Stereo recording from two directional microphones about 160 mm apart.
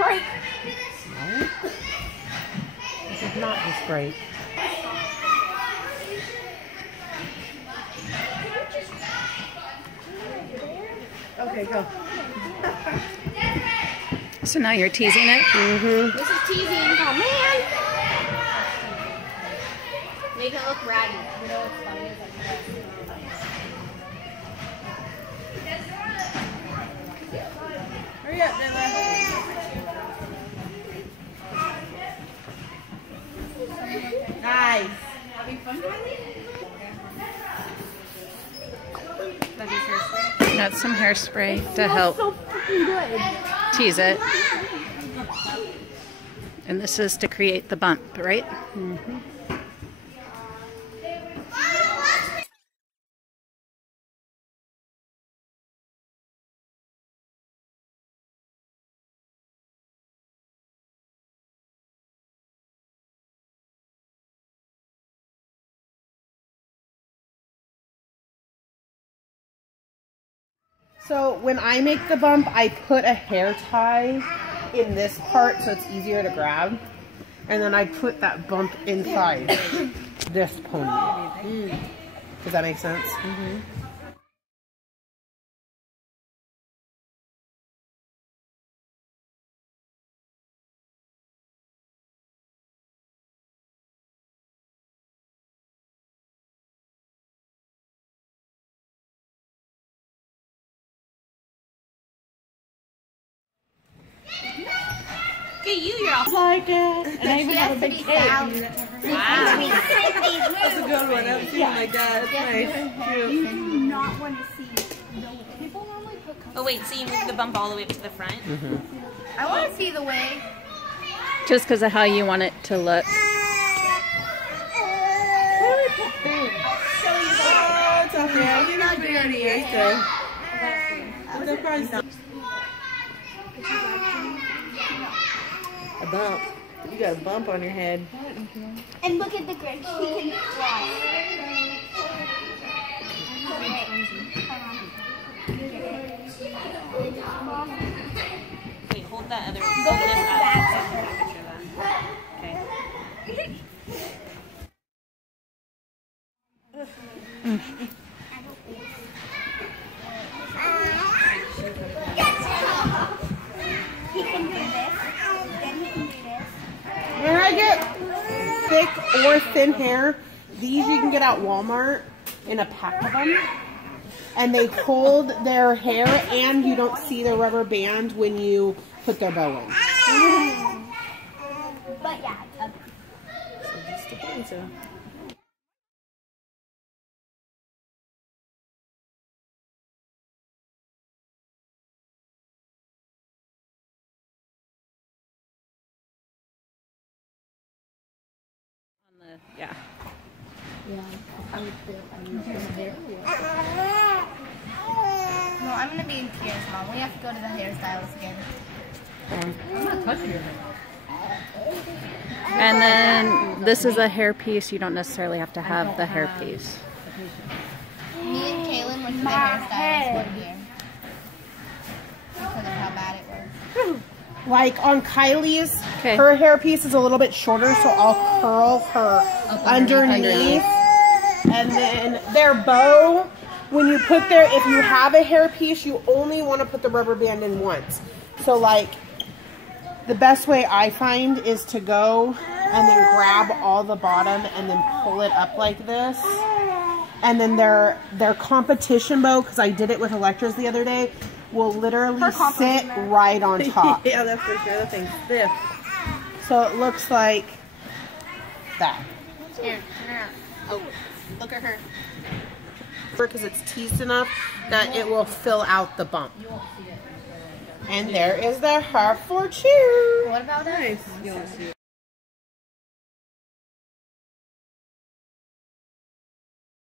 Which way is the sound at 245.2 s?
25° right (ahead or behind).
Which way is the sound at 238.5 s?
30° right (ahead or behind).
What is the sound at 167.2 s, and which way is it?
Children playing, 10° right (ahead or behind).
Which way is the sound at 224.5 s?
35° right (ahead or behind).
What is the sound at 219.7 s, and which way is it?
A child's voice, 15° left (ahead or behind).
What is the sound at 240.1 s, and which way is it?
Speech, 15° right (ahead or behind).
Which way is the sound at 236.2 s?
20° left (ahead or behind).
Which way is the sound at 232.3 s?
25° left (ahead or behind).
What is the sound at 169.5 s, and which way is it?
A child's voice, 20° right (ahead or behind).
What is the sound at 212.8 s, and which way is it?
A woman's voice, 10° right (ahead or behind).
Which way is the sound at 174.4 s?
20° right (ahead or behind).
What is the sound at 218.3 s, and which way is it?
Child singing, 20° left (ahead or behind).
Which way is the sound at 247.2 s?
25° right (ahead or behind).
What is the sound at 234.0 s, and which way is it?
A child's voice, 10° left (ahead or behind).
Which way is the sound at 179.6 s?
90° left.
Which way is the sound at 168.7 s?
15° right (ahead or behind).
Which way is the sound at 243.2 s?
40° right (ahead or behind).